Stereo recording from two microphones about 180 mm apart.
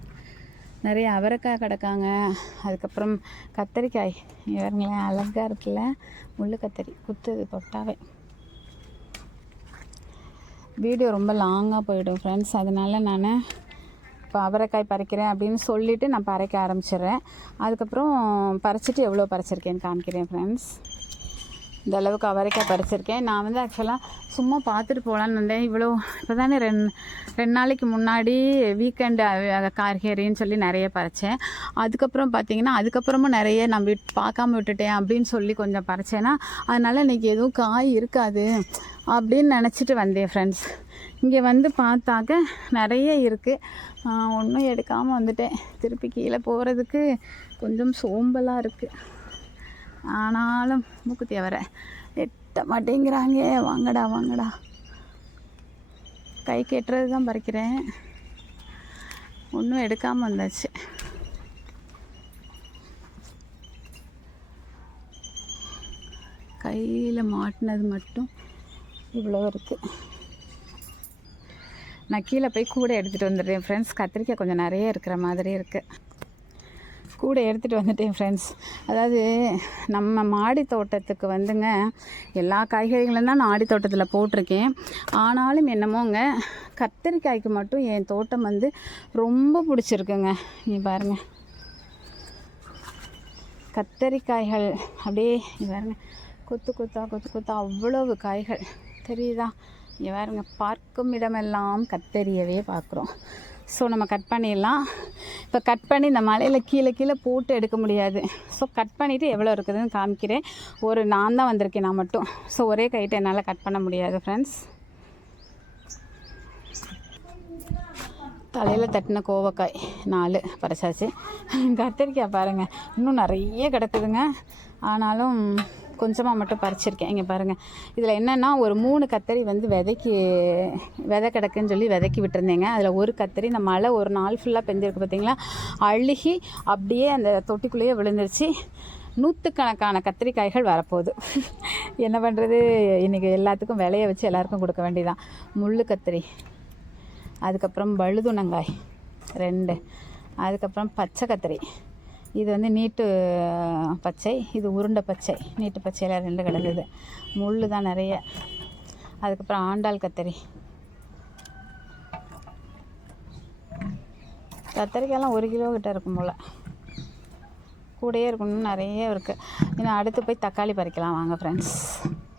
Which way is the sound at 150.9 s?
10° right (ahead or behind).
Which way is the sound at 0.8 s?
45° right (ahead or behind).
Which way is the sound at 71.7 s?
Centre (ahead or behind).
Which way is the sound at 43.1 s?
15° left (ahead or behind).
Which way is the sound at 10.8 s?
10° right (ahead or behind).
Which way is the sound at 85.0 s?
25° right (ahead or behind).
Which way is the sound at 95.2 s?
Centre (ahead or behind).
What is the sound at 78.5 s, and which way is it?
Speech, 20° right (ahead or behind).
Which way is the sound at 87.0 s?
15° right (ahead or behind).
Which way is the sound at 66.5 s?
Centre (ahead or behind).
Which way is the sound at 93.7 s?
5° right (ahead or behind).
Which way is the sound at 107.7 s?
10° right (ahead or behind).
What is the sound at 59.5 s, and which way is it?
Speech, 5° right (ahead or behind).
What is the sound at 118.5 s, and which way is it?
A woman's voice, centre (ahead or behind).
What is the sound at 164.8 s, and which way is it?
A woman's voice, 5° right (ahead or behind).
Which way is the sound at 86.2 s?
Centre (ahead or behind).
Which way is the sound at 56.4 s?
5° right (ahead or behind).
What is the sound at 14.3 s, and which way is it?
Speech, 15° right (ahead or behind).